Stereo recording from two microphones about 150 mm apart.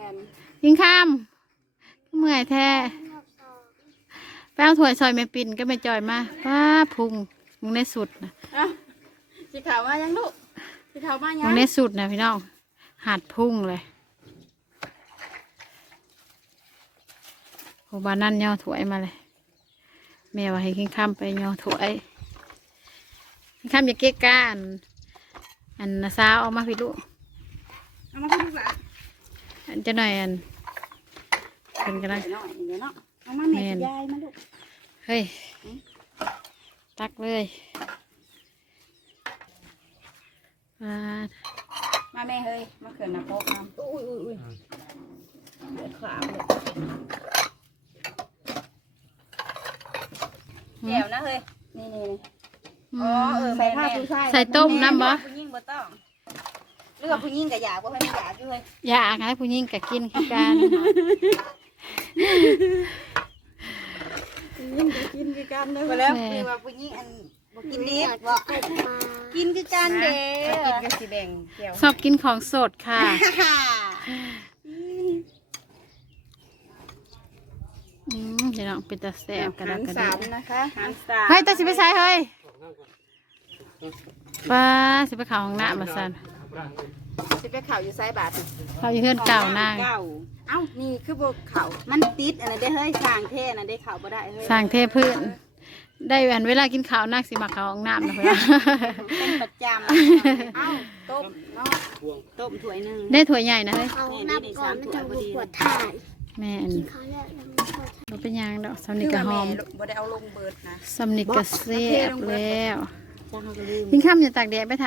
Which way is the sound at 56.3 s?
15° right (ahead or behind).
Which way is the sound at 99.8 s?
5° right (ahead or behind).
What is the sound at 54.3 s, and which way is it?
Speech, 5° right (ahead or behind).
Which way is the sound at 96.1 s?
Centre (ahead or behind).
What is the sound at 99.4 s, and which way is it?
Speech, 20° right (ahead or behind).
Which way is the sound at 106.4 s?
5° right (ahead or behind).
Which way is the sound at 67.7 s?
70° right (ahead or behind).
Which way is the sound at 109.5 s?
90° left.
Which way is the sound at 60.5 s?
45° left (ahead or behind).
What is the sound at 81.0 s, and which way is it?
Speech, 20° right (ahead or behind).